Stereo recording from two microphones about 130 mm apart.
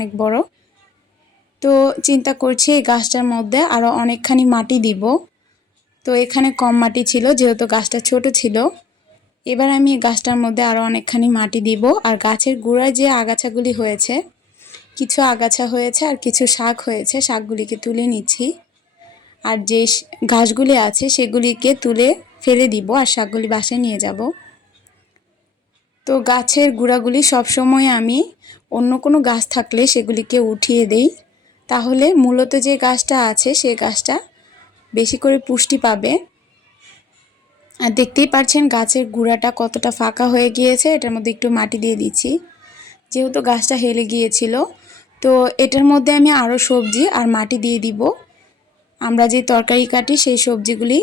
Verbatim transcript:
অনেক বড়। তো চিন্তা করছি এই গাছটার মধ্যে আরও অনেকখানি মাটি দিব। তো এখানে কম মাটি ছিল যেহেতু গাছটা ছোট ছিল। এবার আমি এই গাছটার মধ্যে আরও অনেকখানি মাটি দিব। আর গাছের গোড়ায় যে আগাছাগুলি হয়েছে, কিছু আগাছা হয়েছে আর কিছু শাক হয়েছে, শাকগুলিকে তুলে নিচ্ছি। আর যে ঘাসগুলি আছে সেগুলিকে তুলে ফেলে দিব আর শাকগুলি বাসায় নিয়ে যাব। তো গাছের গোড়াগুলি সবসময় আমি অন্য কোনো গাছ থাকলে সেগুলিকে উঠিয়ে দেই, তাহলে মূলত যে গাছটা আছে সেই গাছটা বেশি করে পুষ্টি পাবে। আর দেখতেই পাচ্ছেন গাছের গোড়াটা কতটা ফাঁকা হয়ে গিয়েছে। এটার মধ্যে একটু মাটি দিয়ে দিচ্ছি যেহেতু গাছটা হেলে গিয়েছিল। তো এটার মধ্যে আমি আরও সবজি আর মাটি দিয়ে দিব। আমরা যে তরকারি কাটি সেই সবজিগুলি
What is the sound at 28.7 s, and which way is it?
A woman's voice, 20° left (ahead or behind).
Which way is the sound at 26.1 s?
30° left (ahead or behind).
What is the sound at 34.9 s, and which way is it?
Speech, 30° left (ahead or behind).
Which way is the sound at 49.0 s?
30° left (ahead or behind).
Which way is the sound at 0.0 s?
30° left (ahead or behind).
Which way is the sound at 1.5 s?
25° left (ahead or behind).